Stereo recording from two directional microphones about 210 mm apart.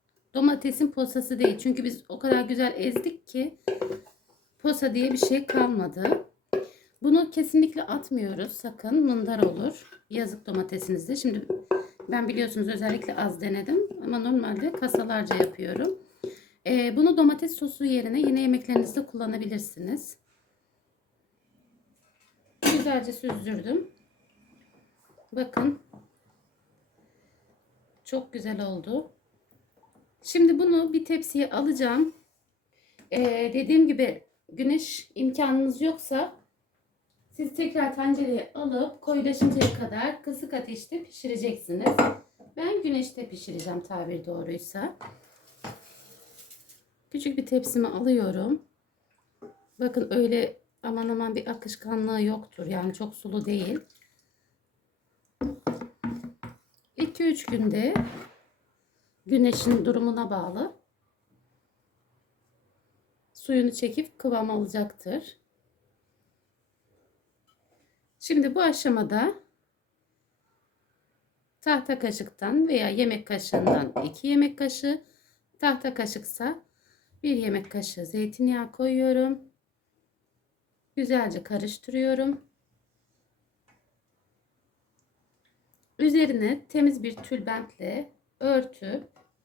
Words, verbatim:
Domatesin posası değil. Çünkü biz o kadar güzel ezdik ki posa diye bir şey kalmadı. Bunu kesinlikle atmıyoruz. Sakın mındar olur. Yazık domatesinizde. Şimdi ben biliyorsunuz özellikle az denedim. Ama normalde kasalarca yapıyorum. Ee, bunu domates sosu yerine yine yemeklerinizde kullanabilirsiniz. Güzelce süzdürdüm. Bakın. Çok güzel oldu. Şimdi bunu bir tepsiye alacağım. Ee, dediğim gibi güneş imkanınız yoksa siz tekrar tencereye alıp koyulaşıncaya kadar kısık ateşte pişireceksiniz. Ben güneşte pişireceğim tabiri doğruysa. Küçük bir tepsimi alıyorum. Bakın öyle aman aman bir akışkanlığı yoktur. Yani çok sulu değil. iki üç günde güneşin durumuna bağlı suyunu çekip kıvam alacaktır. Şimdi bu aşamada tahta kaşıktan veya yemek kaşığından iki yemek kaşığı, tahta kaşıksa bir yemek kaşığı zeytinyağı koyuyorum. Güzelce karıştırıyorum. Üzerine temiz bir tülbentle örtüp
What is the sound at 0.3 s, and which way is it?
A woman's voice, 40° left (ahead or behind).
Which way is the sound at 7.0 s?
40° left (ahead or behind).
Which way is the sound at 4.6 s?
50° left (ahead or behind).